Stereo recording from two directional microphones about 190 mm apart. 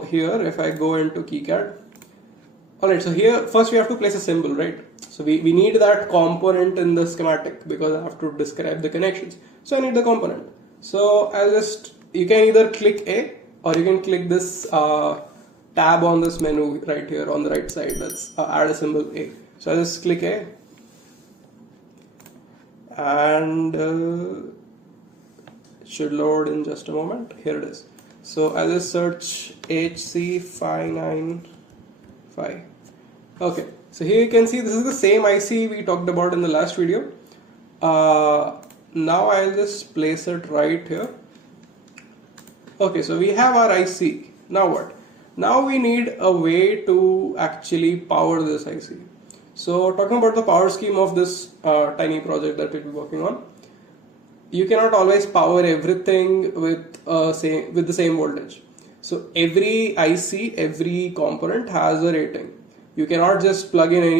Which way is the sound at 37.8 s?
35° left (ahead or behind).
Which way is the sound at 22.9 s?
35° left (ahead or behind).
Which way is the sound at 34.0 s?
35° left (ahead or behind).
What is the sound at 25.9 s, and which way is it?
Speech, 35° left (ahead or behind).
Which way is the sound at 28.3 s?
35° left (ahead or behind).